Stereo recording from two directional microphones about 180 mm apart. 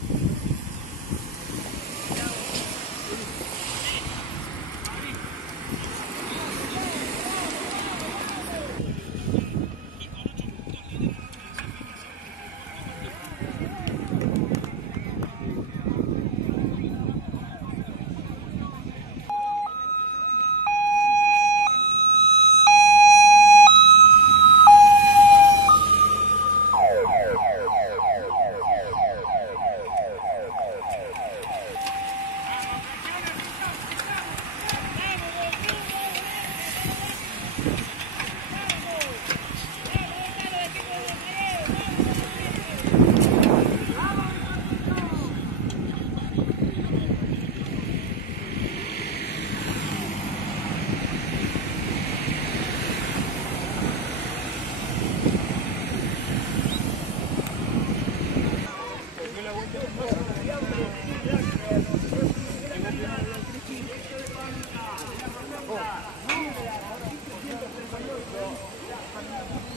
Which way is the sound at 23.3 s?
15° left (ahead or behind).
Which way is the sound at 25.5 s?
25° right (ahead or behind).